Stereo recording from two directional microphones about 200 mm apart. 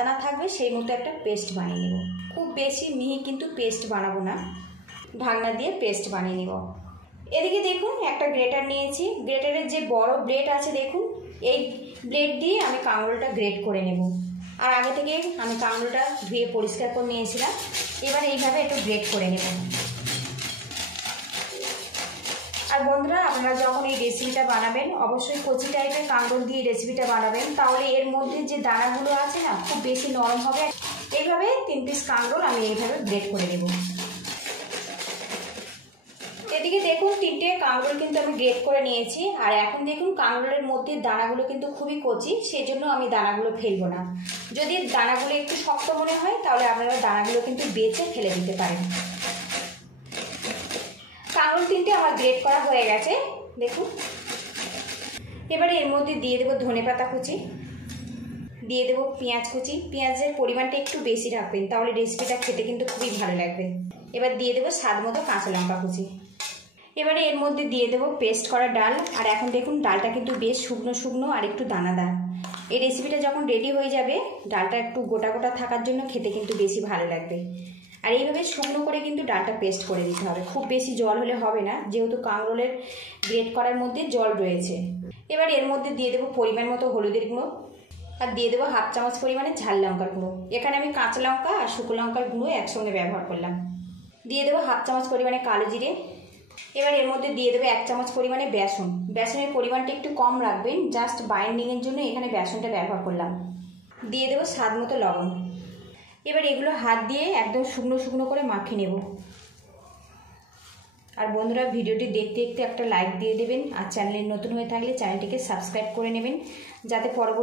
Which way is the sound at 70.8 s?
35° right (ahead or behind).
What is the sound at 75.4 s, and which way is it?
A woman's voice, 40° right (ahead or behind).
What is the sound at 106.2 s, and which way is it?
A woman's voice, 45° right (ahead or behind).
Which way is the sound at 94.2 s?
35° right (ahead or behind).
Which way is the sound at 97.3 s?
40° right (ahead or behind).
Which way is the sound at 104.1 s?
45° right (ahead or behind).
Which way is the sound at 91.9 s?
30° right (ahead or behind).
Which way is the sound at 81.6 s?
40° right (ahead or behind).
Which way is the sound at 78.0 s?
40° right (ahead or behind).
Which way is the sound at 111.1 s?
50° right (ahead or behind).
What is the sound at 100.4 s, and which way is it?
A woman's voice, 20° right (ahead or behind).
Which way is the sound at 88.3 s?
40° right (ahead or behind).